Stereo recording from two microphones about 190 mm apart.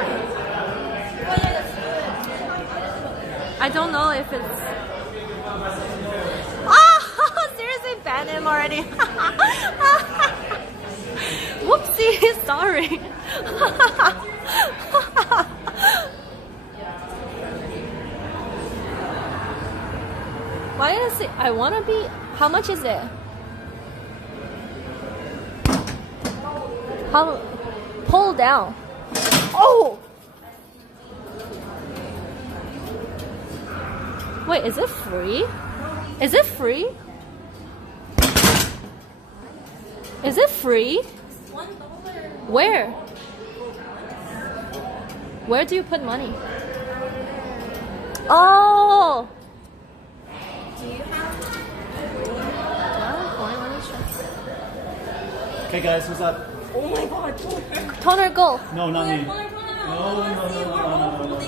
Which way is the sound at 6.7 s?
Centre (ahead or behind).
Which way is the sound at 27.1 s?
15° right (ahead or behind).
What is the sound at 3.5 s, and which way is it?
A woman's voice, centre (ahead or behind).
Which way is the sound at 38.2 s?
20° right (ahead or behind).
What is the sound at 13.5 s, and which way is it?
Music, 10° right (ahead or behind).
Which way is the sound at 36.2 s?
40° right (ahead or behind).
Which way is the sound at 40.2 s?
25° right (ahead or behind).